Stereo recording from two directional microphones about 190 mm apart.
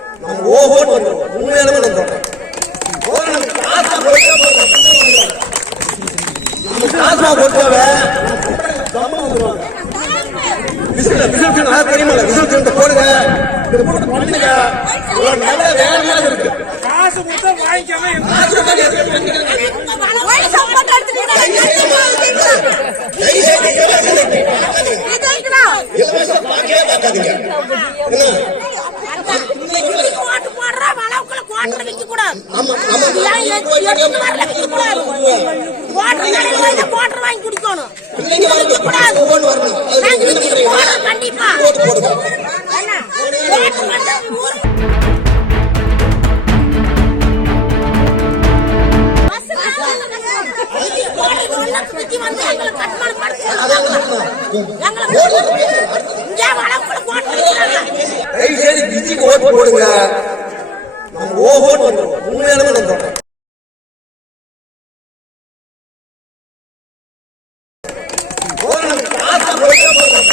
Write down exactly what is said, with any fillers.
நம்ம ஓஹோன்னு வந்துடும். உண்மையாலுமே வந்துடும். காசா போட்டா காசா போட்டாவ வந்துருவாங்க. விசில் விசில் தெரியுமா? விசில் போடுங்க, பண்ணுங்க. நல்ல வேலையா இருக்கு. காசு கொடுத்தா வாங்கிக்காம வாங்கி குடிக்கணும். விஜய்க்கு ஓட்டு போடுங்க. நம்ம ஓஹோன்னு வந்துடும். உண்மையாலுமே வந்துடும். காசா போட்டா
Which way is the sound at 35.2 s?
35° right (ahead or behind).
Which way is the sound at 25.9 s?
45° right (ahead or behind).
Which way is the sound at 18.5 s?
65° right (ahead or behind).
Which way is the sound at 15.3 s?
10° left (ahead or behind).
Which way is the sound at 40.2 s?
25° right (ahead or behind).